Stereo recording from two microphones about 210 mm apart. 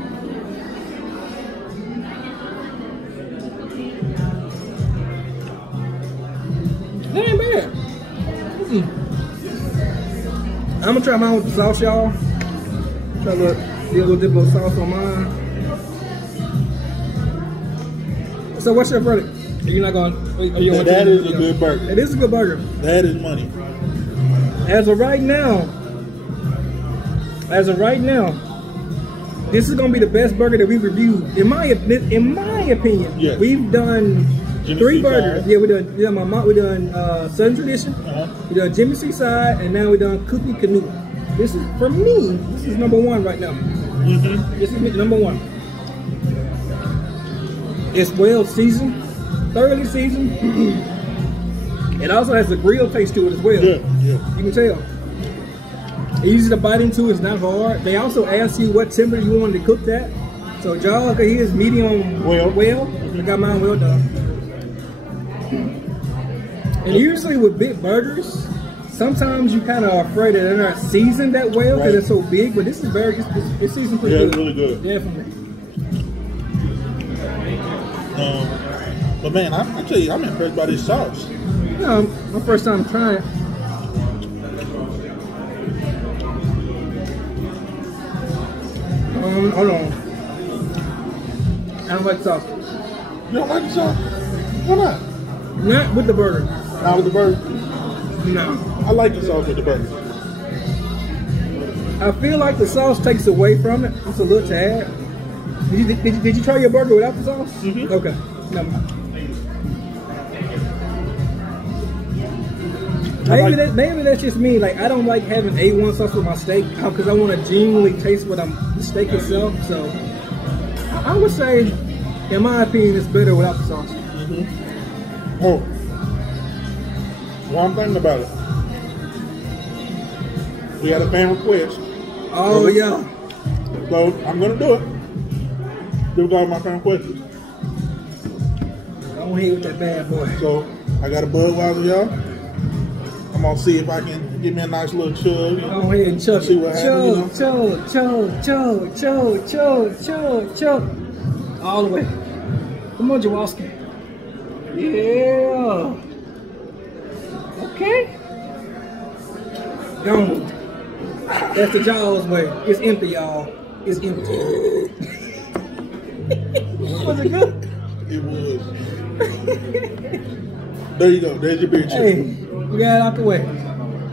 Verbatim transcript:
That ain't bad. Mm. I'm gonna try mine with the sauce, y'all. Try to get a little dip of sauce on mine. So what's your verdict? Are you not going? Are you yeah, that is a good burger. It is a good burger. That is money. As of right now, as of right now, this is gonna be the best burger that we've reviewed. In my in my opinion, yes. We've done Jimmy three C burgers. Side. Yeah, we done. Yeah, my mom. We done uh, Southern Tradition. Uh-huh. We done Jimmy Seaside, and now we done Cookie Canoe. This is for me. This is number one right now. Mm-hmm. This is number one. It's well seasoned. Thoroughly seasoned. It also has a grill taste to it as well. Yeah, yeah. You can tell. Easy to bite into. It's not hard. They also ask you what timber you want to cook that. So y'all can hear is medium well. well. I got mine well done. And usually with big burgers, sometimes you kind of are afraid that they're not seasoned that well because right. they're so big. But this is very, it's, it's seasoned pretty yeah, good. Yeah, it's really good. Definitely. Um, but man, I, I tell you, I'm impressed by this sauce. You know, my first time trying it. Um, hold on. I don't like the sauce. You don't like the sauce? Why not? Not with the burger. Not with the burger? No. I like the sauce with the burger. I feel like the sauce takes away from it. It's a little tad. Did you, did, you, did you try your burger without the sauce? Mm-hmm. Okay. Never mind. Maybe, like, that, maybe that's just me. Like, I don't like having A one sauce with my steak because I want to genuinely taste what I'm the steak itself. So I would say, in my opinion, it's better without the sauce. Mm-hmm. Oh, one thing about it, we had a fan request. Oh so, yeah. So I'm gonna do it. Do all my fan requests. Don't hit with that bad boy. So I got a Budweiser, y'all. I'm gonna see if I can get me a nice little chug. Go ahead and chug. See what happens. Chug, chug, chug, chug, chug, chug, chug. All the way. Come on, Jaworski. Yeah. Okay. Gone. That's the Jaws way. It's empty, y'all. It's empty. Was it good? It was. There you go. There's your beer chug. Hey. We got it out the way.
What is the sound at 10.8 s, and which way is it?
Speech, 15° right (ahead or behind).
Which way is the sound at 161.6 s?
15° right (ahead or behind).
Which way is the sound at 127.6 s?
25° left (ahead or behind).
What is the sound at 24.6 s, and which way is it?
A man's voice, 10° right (ahead or behind).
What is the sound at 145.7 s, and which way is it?
Speech, 15° right (ahead or behind).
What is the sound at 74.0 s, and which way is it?
Speech, 25° left (ahead or behind).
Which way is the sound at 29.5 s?
15° right (ahead or behind).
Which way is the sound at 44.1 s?
30° left (ahead or behind).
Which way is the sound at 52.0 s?
10° right (ahead or behind).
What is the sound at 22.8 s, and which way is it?
A man's voice, 30° left (ahead or behind).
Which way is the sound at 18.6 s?
15° right (ahead or behind).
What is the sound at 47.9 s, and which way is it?
Speech, 15° right (ahead or behind).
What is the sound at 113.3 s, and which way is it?
Speech, 10° right (ahead or behind).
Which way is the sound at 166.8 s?
25° left (ahead or behind).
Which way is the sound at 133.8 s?
25° left (ahead or behind).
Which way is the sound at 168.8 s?
15° right (ahead or behind).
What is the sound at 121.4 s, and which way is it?
Speech, 15° right (ahead or behind).